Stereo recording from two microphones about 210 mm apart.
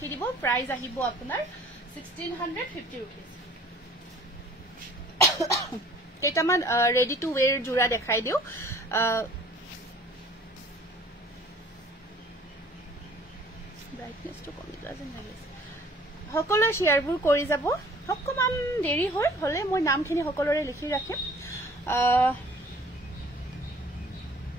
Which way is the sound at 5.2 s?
15° left (ahead or behind).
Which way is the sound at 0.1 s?
10° left (ahead or behind).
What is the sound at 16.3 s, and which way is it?
A woman's voice, 15° left (ahead or behind).